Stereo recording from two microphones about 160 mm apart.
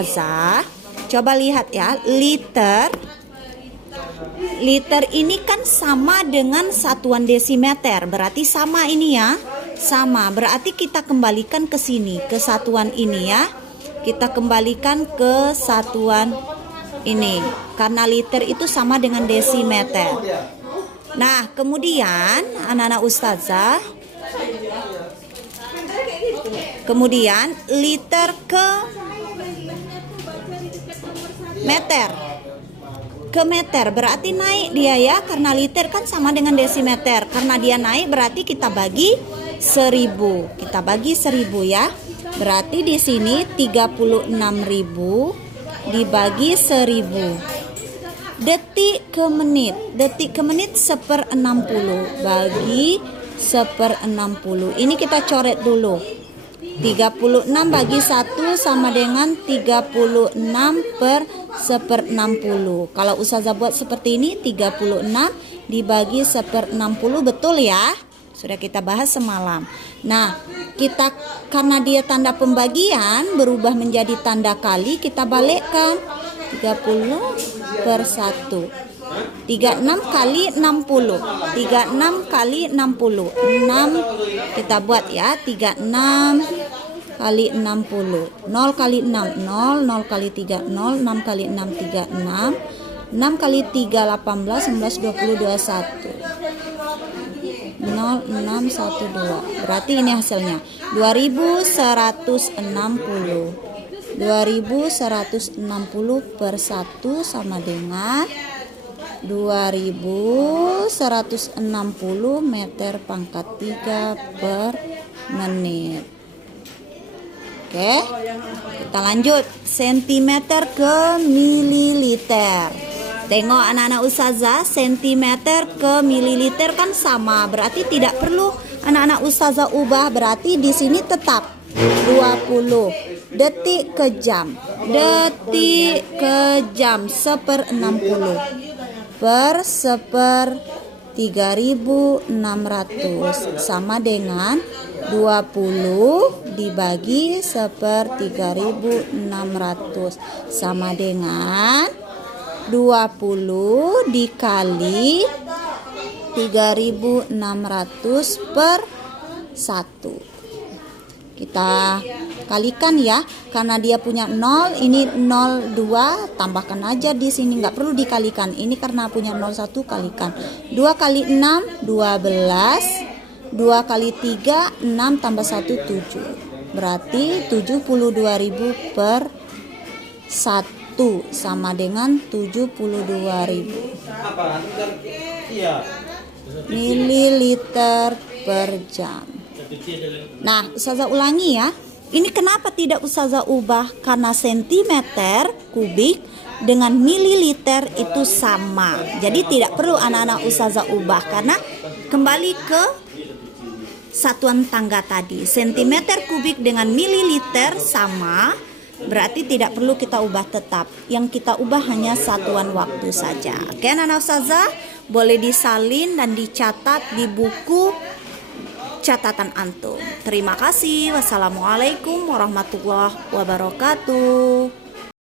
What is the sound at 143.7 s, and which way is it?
A woman's voice, 25° right (ahead or behind).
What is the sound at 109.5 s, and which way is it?
A woman's voice, 30° right (ahead or behind).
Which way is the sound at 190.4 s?
30° right (ahead or behind).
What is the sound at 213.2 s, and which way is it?
A woman's voice, 50° right (ahead or behind).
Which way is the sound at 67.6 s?
35° right (ahead or behind).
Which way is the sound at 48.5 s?
30° right (ahead or behind).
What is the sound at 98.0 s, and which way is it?
A woman's voice, 30° right (ahead or behind).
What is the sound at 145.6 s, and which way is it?
A woman's voice, 20° right (ahead or behind).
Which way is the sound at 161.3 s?
25° right (ahead or behind).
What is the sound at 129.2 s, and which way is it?
Speech, 30° right (ahead or behind).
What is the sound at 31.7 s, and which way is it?
Speech, 45° right (ahead or behind).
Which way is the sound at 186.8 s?
25° right (ahead or behind).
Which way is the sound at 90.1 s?
30° right (ahead or behind).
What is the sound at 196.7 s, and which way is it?
A woman's voice, 35° right (ahead or behind).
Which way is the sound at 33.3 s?
40° right (ahead or behind).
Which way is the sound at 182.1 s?
15° right (ahead or behind).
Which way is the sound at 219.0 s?
80° right.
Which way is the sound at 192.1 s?
35° right (ahead or behind).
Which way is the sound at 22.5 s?
45° right (ahead or behind).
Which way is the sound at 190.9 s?
25° right (ahead or behind).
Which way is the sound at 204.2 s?
55° right (ahead or behind).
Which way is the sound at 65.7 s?
30° right (ahead or behind).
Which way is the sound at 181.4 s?
25° right (ahead or behind).